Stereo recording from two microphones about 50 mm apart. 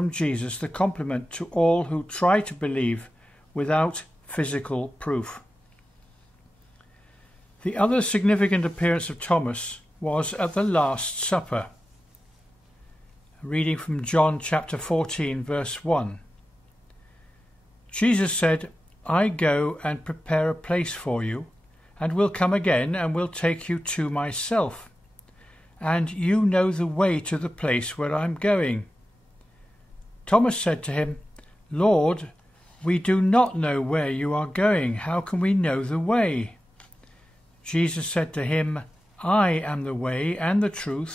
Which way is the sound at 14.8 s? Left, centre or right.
Centre.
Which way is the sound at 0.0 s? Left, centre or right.
Left.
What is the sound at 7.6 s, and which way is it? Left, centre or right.
Speech, left.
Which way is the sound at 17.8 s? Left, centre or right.
Left.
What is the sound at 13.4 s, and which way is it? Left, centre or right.
Speech, left.